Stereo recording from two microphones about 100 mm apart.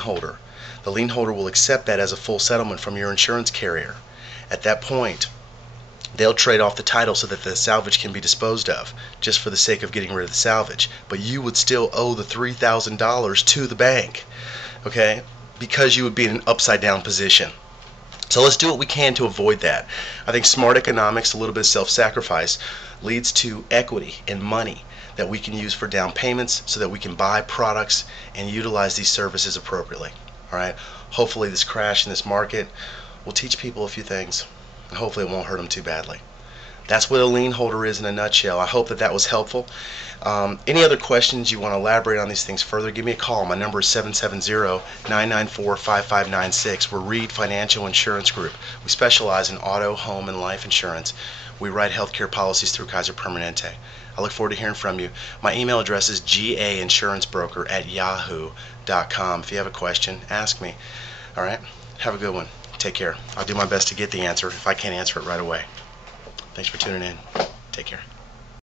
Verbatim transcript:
holder. The lien holder will accept that as a full settlement from your insurance carrier. At that point, they'll trade off the title so that the salvage can be disposed of, just for the sake of getting rid of the salvage. But you would still owe the three thousand dollars to the bank, okay, because you would be in an upside down position. So let's do what we can to avoid that. I think smart economics, a little bit of self-sacrifice, leads to equity and money that we can use for down payments so that we can buy products and utilize these services appropriately. All right. Hopefully this crash in this market will teach people a few things, and hopefully it won't hurt them too badly. That's what a lien holder is in a nutshell. I hope that that was helpful. Um, any other questions you want to elaborate on these things further, give me a call. My number is seven seven zero, nine nine four, five five nine six. We're Reed Financial Insurance Group. We specialize in auto, home, and life insurance. We write healthcare policies through Kaiser Permanente. I look forward to hearing from you. My email address is g a insurance broker at yahoo dot com. If you have a question, ask me. All right? Have a good one. Take care. I'll do my best to get the answer if I can't answer it right away. Thanks for tuning in. Take care.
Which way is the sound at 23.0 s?
Centre (ahead or behind).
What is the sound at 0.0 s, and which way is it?
Speech, centre (ahead or behind).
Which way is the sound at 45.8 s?
Centre (ahead or behind).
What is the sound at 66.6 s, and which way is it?
Speech, 40° left (ahead or behind).